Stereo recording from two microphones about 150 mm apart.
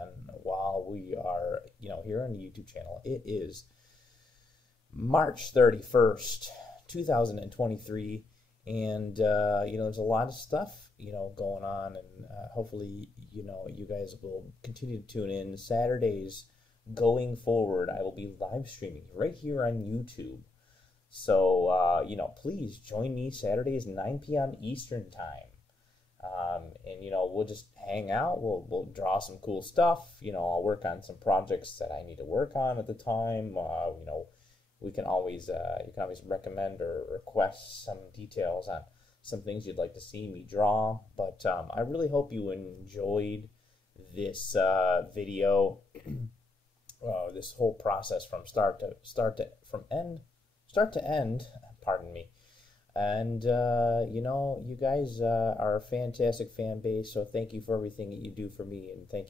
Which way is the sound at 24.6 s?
35° left (ahead or behind).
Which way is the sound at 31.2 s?
10° left (ahead or behind).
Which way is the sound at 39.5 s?
35° left (ahead or behind).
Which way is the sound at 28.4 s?
5° left (ahead or behind).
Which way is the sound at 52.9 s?
Centre (ahead or behind).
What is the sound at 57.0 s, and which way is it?
Speech, 30° left (ahead or behind).